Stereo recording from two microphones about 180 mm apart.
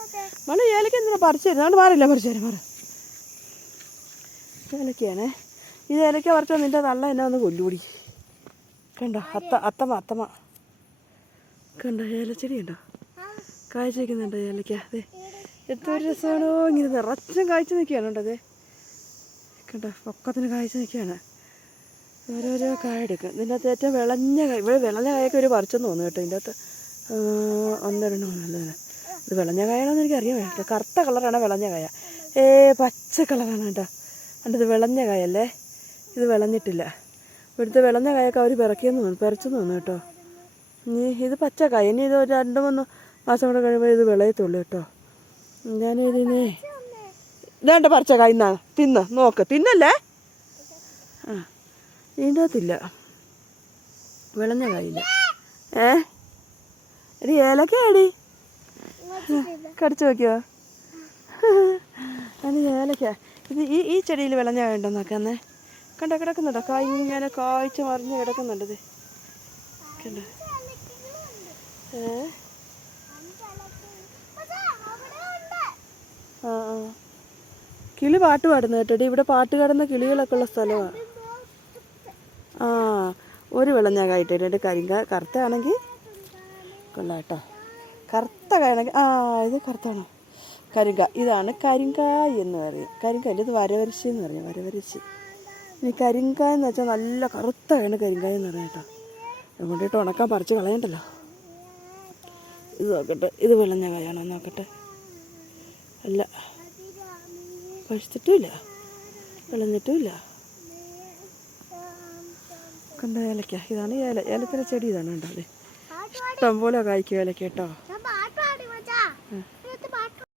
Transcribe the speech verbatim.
മണി ഏലക്ക എന്തിനാ പറിച്ചു തരുന്നത്? അതുകൊണ്ട് മാറില്ല, പറിച്ചു തരാം, മാറി. ഏലക്കയാണേ. ഇത് ഏലക്ക പറിച്ചോ നിൻ്റെ തള്ള എന്നെ ഒന്ന് കൊല്ലുകൂടി. കണ്ടോ അത്ത അത്തമ്മ അത്തമ്മ കണ്ടോ ഏലച്ചെടി ഉണ്ടോ കായ്ച്ചു നിൽക്കുന്നുണ്ടോ ഏലക്ക? അതെ എത്തൊരു രസമാണോ, ഇങ്ങനെ നിറച്ചും കായ്ച്ചു നിൽക്കുകയാണ് കേട്ടോ. അതെ കണ്ടോ പൊക്കത്തിന് കായ്ച്ചു നിൽക്കുകയാണ്. ഓരോരോ കായ എടുക്കും. ഇതിൻ്റെ അകത്ത് ഏറ്റവും വിളഞ്ഞ കായ, ഇവിടെ വിളഞ്ഞ കായൊക്കെ ഒരു പറിച്ചെന്ന് തോന്നുന്നു കേട്ടോ. ഇതിൻ്റെ അകത്ത് ഒന്നൊരെണ്ണം നല്ലതാണ്. ഇത് വിളഞ്ഞ കായാണെന്ന് എനിക്കറിയാം കേട്ടോ. കറുത്ത കളറാണ് വിളഞ്ഞ കായ. ഏ പച്ച കളറാണ് കേട്ടോ. കണ്ടത് വിളഞ്ഞ കായല്ലേ, ഇത് വിളഞ്ഞിട്ടില്ല. ഇവിടുത്തെ വിളഞ്ഞ കായൊക്കെ അവർ പിറക്കിയെന്ന് തോന്നുന്നു, പിറച്ചെന്ന് തോന്നുന്നു കേട്ടോ. ഇനി ഇത് പച്ചക്കായ, ഇനി ഇത് ഒരു രണ്ട് മൂന്ന് മാസം കൂടെ കഴിയുമ്പോൾ ഇത് വിളയത്തുള്ളൂ കേട്ടോ. ഞാനിതിനെ ഇതാണ്ട് പറിച്ച കായ ഇന്നാ തിന്ന് നോക്ക്, തിന്നല്ലേ. ആ ഇതിൻ്റെ അകത്തില്ല, വിളഞ്ഞ കായില്ല. ഏ എടി ഏലക്ക അടി കടിച്ചു നോക്കിയോ? അത് ഏലക്ക. ഇത് ഈ ഈ ചെടിയിൽ വിളഞ്ഞ കായ ഉണ്ടോ നോക്കാന്നേ. കണ്ടോ കിടക്കുന്നുണ്ടോ കായ് ഇങ്ങനെ കായ്ച്ച് മറിഞ്ഞ് കിടക്കുന്നുണ്ട്. ഇത് കണ്ടോ? ഏ ആ ആ കിളി പാട്ട് പാടുന്ന കേട്ടോ. ഇവിടെ പാട്ട് പാടുന്ന കിളികളൊക്കെ ഉള്ള സ്ഥലമാണ്. ആ ഒരു വിളഞ്ഞ കായിട്ടിട്ട് കരിങ്ക കറുത്താണെങ്കിൽ കൊള്ളാം കേട്ടോ. കറുത്ത കായാണെങ്കിൽ ആ ഇത് കറുത്താണോ? കരിങ്ക. ഇതാണ് കരിങ്കായ് എന്ന് പറയും. കരിങ്കായല്ല, ഇത് വരവരിശി എന്ന് പറഞ്ഞു, വരവരിശി. ഇനി കരിങ്കായ എന്ന് വെച്ചാൽ നല്ല കറുത്തയാണ് കരിങ്കായ എന്ന് പറയാം കേട്ടോ. അതുകൊണ്ടിട്ട് ഉണക്കാൻ പറിച്ച് കളയണ്ടല്ലോ. ഇത് നോക്കട്ടെ, ഇത് വിളഞ്ഞ കായാണോ നോക്കട്ടെ. അല്ല പഴുത്തിട്ടുമില്ല, വിളഞ്ഞിട്ടുമില്ല. കണ്ട ഏലക്ക, ഇതാണ് ഏല ഏലത്തിൻ്റെ ചെടി. ഇതാണ് കേട്ടോ. അതെ ഇഷ്ടം പോലെ കായ്ക്കും ഏലക്ക കേട്ടോ.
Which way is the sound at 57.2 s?
15° left (ahead or behind).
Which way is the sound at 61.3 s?
20° left (ahead or behind).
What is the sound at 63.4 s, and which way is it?
Speech, centre (ahead or behind).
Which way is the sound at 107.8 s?
30° left (ahead or behind).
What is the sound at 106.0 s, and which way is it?
Speech, 35° left (ahead or behind).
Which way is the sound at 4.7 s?
15° left (ahead or behind).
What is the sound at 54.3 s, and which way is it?
Speech, 10° left (ahead or behind).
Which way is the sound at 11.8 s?
5° left (ahead or behind).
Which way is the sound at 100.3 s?
25° left (ahead or behind).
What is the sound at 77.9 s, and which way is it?
Speech, 10° left (ahead or behind).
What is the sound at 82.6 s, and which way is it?
Speech, 25° left (ahead or behind).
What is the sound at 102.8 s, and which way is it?
Speech, 30° left (ahead or behind).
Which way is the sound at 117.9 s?
20° right (ahead or behind).